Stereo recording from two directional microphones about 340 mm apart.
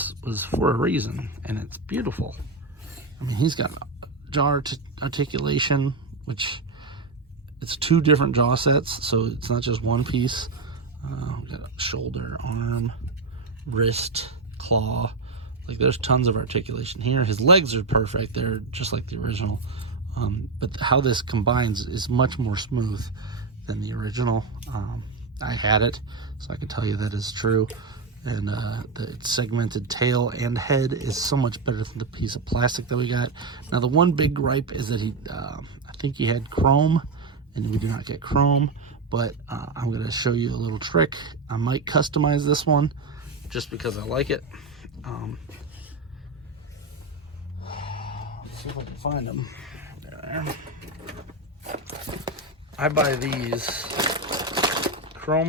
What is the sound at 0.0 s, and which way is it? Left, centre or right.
Speech, centre.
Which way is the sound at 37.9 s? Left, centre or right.
Centre.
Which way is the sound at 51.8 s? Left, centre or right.
Centre.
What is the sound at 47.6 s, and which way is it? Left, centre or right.
Snort, centre.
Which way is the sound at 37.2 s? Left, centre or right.
Centre.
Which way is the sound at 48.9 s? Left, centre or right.
Centre.